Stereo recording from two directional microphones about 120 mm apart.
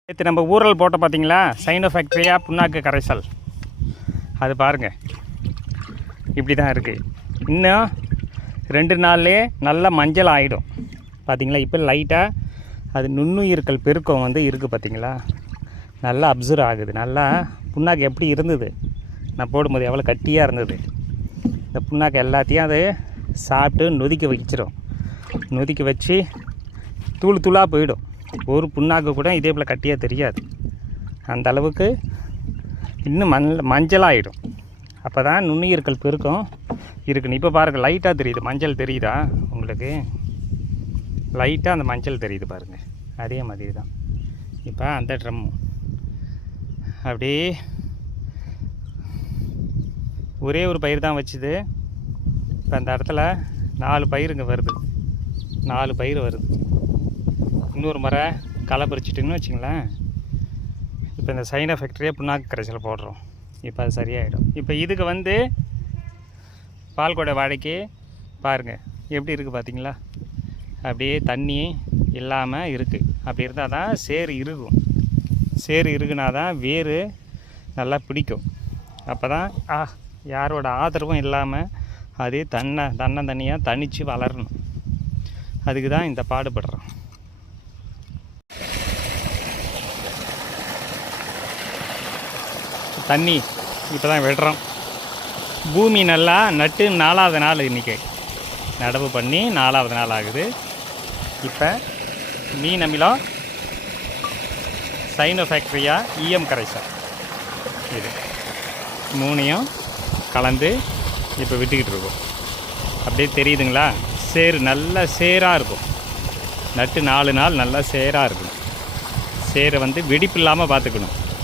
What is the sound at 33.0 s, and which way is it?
Speech, 20° right (ahead or behind).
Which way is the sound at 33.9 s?
15° right (ahead or behind).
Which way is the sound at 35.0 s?
30° right (ahead or behind).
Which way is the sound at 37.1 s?
20° right (ahead or behind).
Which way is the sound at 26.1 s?
20° right (ahead or behind).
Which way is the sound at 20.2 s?
25° right (ahead or behind).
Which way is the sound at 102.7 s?
Centre (ahead or behind).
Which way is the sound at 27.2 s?
40° right (ahead or behind).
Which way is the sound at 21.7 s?
30° right (ahead or behind).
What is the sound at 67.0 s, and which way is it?
Speech, 5° right (ahead or behind).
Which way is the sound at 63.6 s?
15° right (ahead or behind).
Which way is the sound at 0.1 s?
5° right (ahead or behind).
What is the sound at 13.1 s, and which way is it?
A man's voice, 30° right (ahead or behind).